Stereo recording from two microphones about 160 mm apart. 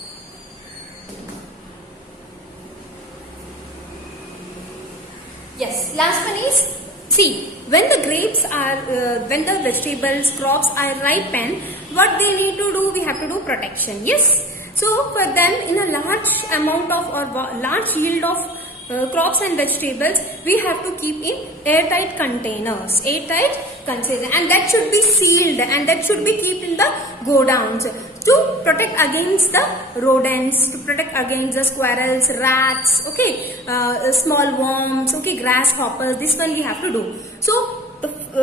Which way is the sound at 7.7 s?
20° left (ahead or behind).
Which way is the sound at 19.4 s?
10° left (ahead or behind).